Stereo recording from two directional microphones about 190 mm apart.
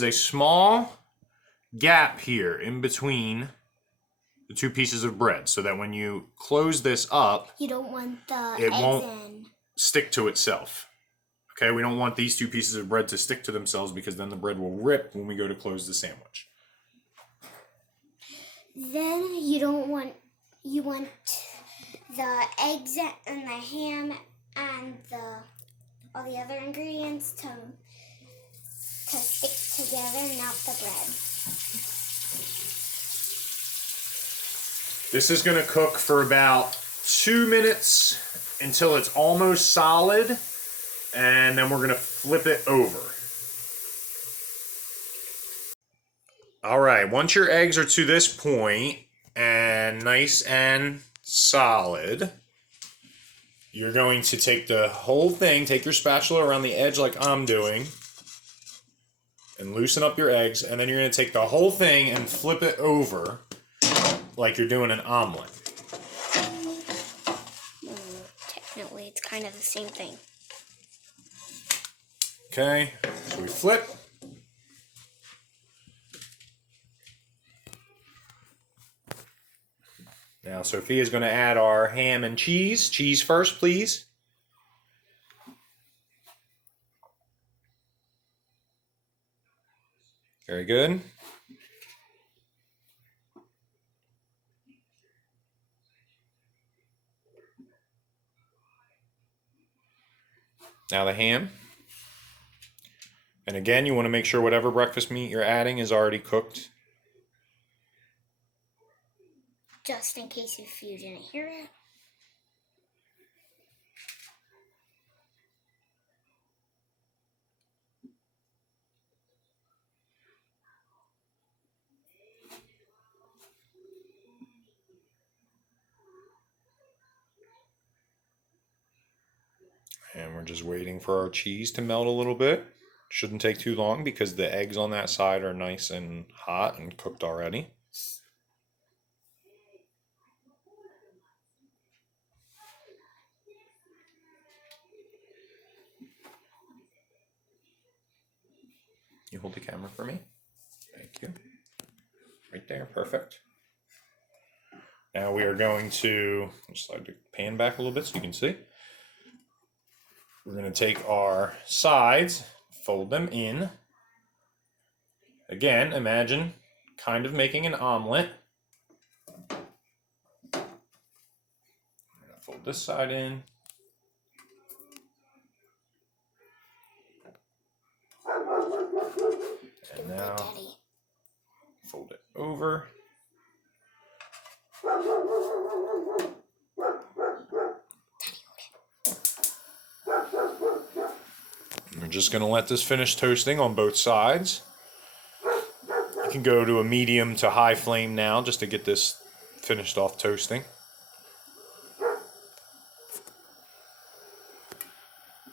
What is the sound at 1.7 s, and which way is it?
Speech, 5° right (ahead or behind).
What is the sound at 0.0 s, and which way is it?
Speech, 10° left (ahead or behind).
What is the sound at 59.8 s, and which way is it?
Speech, 20° right (ahead or behind).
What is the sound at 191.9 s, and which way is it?
Speech, 5° right (ahead or behind).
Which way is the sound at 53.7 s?
25° right (ahead or behind).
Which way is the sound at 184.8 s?
30° right (ahead or behind).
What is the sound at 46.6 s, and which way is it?
Speech, centre (ahead or behind).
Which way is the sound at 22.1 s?
45° left (ahead or behind).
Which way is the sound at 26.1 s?
15° left (ahead or behind).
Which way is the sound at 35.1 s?
10° left (ahead or behind).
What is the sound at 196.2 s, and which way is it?
Speech, 5° right (ahead or behind).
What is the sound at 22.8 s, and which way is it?
Child singing, 50° left (ahead or behind).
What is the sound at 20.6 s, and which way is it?
A child's voice, 20° left (ahead or behind).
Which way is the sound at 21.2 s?
30° left (ahead or behind).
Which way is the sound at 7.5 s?
30° right (ahead or behind).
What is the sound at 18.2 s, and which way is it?
A child's voice, 25° right (ahead or behind).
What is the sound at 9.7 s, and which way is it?
Speech, 5° right (ahead or behind).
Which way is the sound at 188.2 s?
50° left (ahead or behind).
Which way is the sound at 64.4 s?
20° right (ahead or behind).